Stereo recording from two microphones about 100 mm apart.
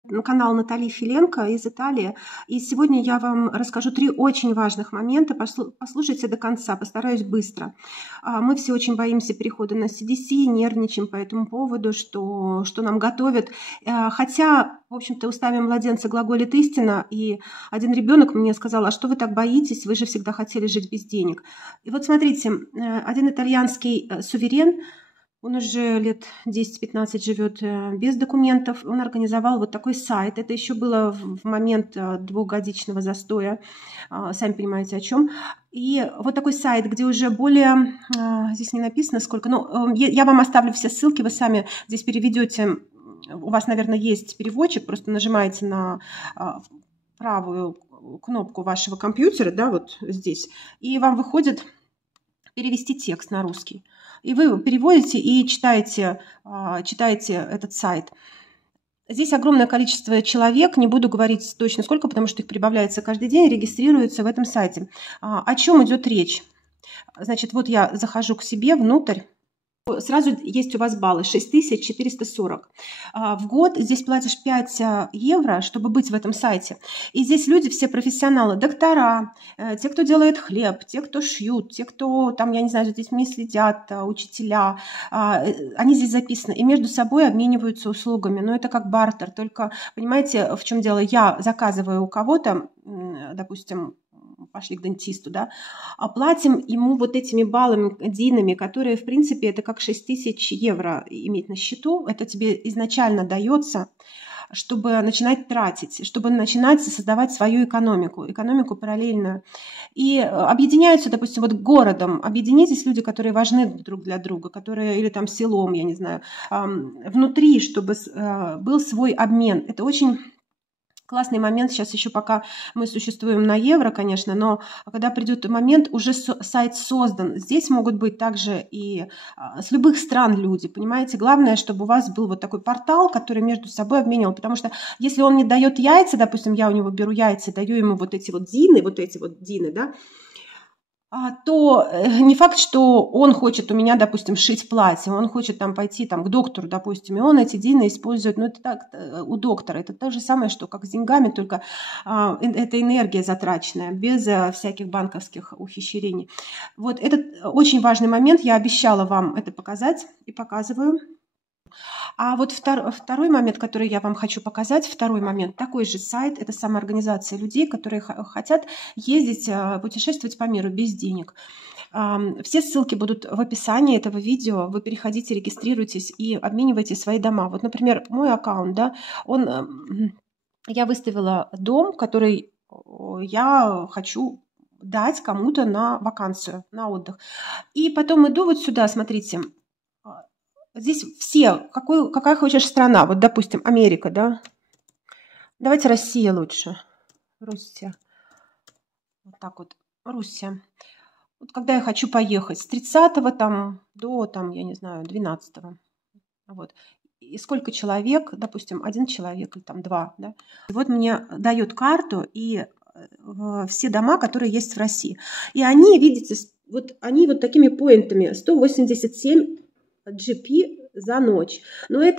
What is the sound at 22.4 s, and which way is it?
A woman's voice, 35° right (ahead or behind).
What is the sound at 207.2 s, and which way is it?
Speech, 40° right (ahead or behind).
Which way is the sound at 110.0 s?
55° right (ahead or behind).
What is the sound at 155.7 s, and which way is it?
Speech, 30° right (ahead or behind).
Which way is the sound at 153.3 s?
35° right (ahead or behind).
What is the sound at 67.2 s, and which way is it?
Speech, 30° right (ahead or behind).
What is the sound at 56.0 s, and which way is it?
Speech, 40° right (ahead or behind).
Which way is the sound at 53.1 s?
50° right (ahead or behind).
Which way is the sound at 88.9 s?
40° right (ahead or behind).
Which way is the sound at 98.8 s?
50° right (ahead or behind).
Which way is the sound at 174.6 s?
45° right (ahead or behind).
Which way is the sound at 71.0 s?
35° right (ahead or behind).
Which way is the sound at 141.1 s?
50° right (ahead or behind).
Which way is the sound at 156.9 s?
40° right (ahead or behind).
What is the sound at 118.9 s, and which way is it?
Speech, 30° right (ahead or behind).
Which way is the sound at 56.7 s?
65° right (ahead or behind).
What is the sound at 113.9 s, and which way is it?
Speech, 30° right (ahead or behind).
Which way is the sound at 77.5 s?
30° right (ahead or behind).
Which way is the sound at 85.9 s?
55° right (ahead or behind).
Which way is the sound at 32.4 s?
40° right (ahead or behind).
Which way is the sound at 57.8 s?
45° right (ahead or behind).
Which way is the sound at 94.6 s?
45° right (ahead or behind).